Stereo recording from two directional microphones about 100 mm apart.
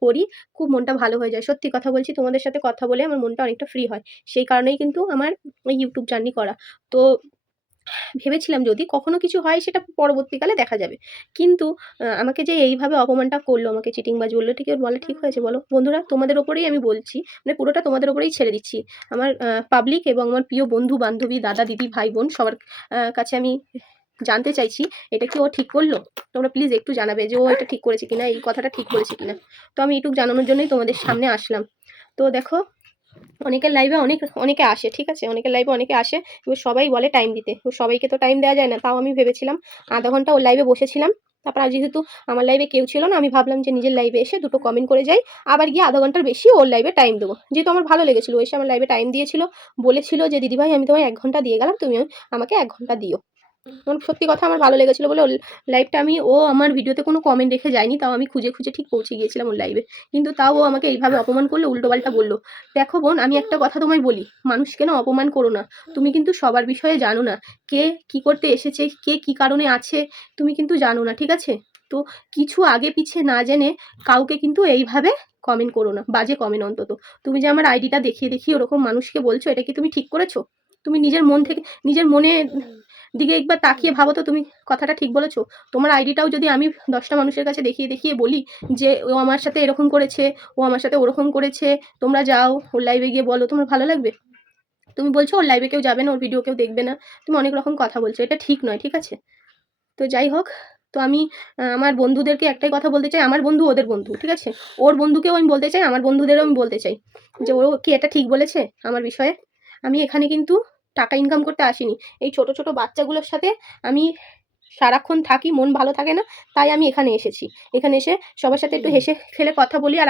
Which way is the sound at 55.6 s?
25° right (ahead or behind).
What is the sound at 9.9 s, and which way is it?
Speech, 30° right (ahead or behind).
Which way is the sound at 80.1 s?
40° right (ahead or behind).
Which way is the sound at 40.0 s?
35° right (ahead or behind).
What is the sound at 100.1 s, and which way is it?
Speech, 40° right (ahead or behind).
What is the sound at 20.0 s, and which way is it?
Speech, 40° right (ahead or behind).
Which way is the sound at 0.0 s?
35° right (ahead or behind).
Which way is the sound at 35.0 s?
25° right (ahead or behind).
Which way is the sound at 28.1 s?
35° right (ahead or behind).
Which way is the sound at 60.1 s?
40° right (ahead or behind).